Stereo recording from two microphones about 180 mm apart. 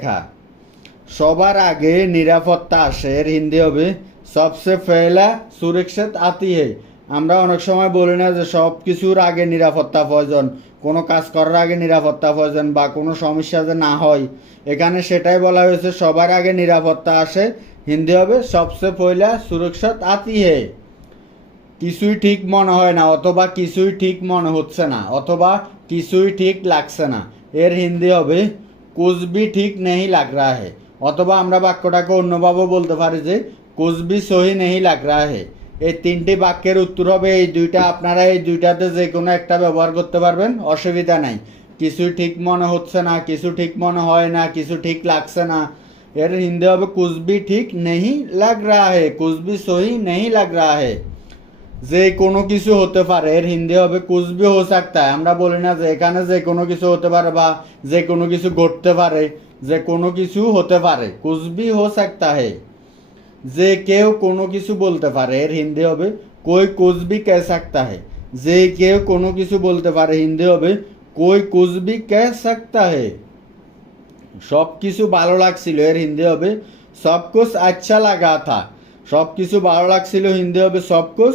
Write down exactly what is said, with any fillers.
সবার আগে নিরাপত্তা আসে, এর হিন্দি হবে সবসে পহেলা সুরক্ষিত আতি হে। আমরা অনেক সময় বলি না যে সব কিছুর আগে নিরাপত্তা প্রয়োজন, কোনো কাজ করার আগে নিরাপত্তা প্রয়োজন বা কোনো সমস্যা যে না হয়, এখানে সেটাই বলা হয়েছে সবার আগে নিরাপত্তা আসে, হিন্দি হবে সবসে পহেলা সুরক্ষিত আতি হে। কিছুই ঠিক মনে হয় না অথবা কিছুই ঠিক মনে হচ্ছে না অথবা কিছুই ঠিক লাগছে না, এর হিন্দি হবে কুছ ভি ঠিক নেহি লাগ রা হে। অথবা আমরা বাক্যটাকে অন্যভাবে বলতে পারি যে কুছ ভি সহি নেহি লাগ রা হে। এই তিনটি বাক্যের উত্তর হবে এই দুইটা। আপনারা এই দুইটাতে যে কোনো একটা ব্যবহার করতে পারবেন, অসুবিধা নাই। কিছু ঠিক মনে হচ্ছে না, কিছু ঠিক মনে হয় না, কিছু ঠিক লাগছে না, এর হিন্দি হবে কুছ ভি ঠিক নেহি লাগ রা হে, কুছ ভি সহি নেহি লাগ রা হে। যে কোনো কিছু হতে পারে, এর হিন্দি হবে কুছ ভি হো সাকতা হ্যায়। আমরা বলি না যে এখানে যে কোনো কিছু হতে পারে বা যে কোনো কিছু ঘটতে পারে, যে কোনো কিছু হতে পারে, কুছ ভি হো সাকতা হ্যায়। যে কেউ কোনো কিছু বলতে পারে, এর হিন্দি হবে কোই কুছ ভি কহ সাকতা হ্যায়। যে কেউ কোনো কিছু বলতে পারে, হিন্দি হবে কোই কুছ ভি কহ সাকতা হ্যায়। সব কিছু ভালো লাগছিল, এর হিন্দি হবে সব কুছ আচ্ছা লাগা থা। সব কিছু ভালো লাগছিল, হিন্দি হবে সব কুছ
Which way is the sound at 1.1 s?
45° right (ahead or behind).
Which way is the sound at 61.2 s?
35° right (ahead or behind).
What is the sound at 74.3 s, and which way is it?
A man's voice, 40° right (ahead or behind).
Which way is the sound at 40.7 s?
35° right (ahead or behind).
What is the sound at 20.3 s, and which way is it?
Speech, 35° right (ahead or behind).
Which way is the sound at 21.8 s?
40° right (ahead or behind).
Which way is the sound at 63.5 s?
35° right (ahead or behind).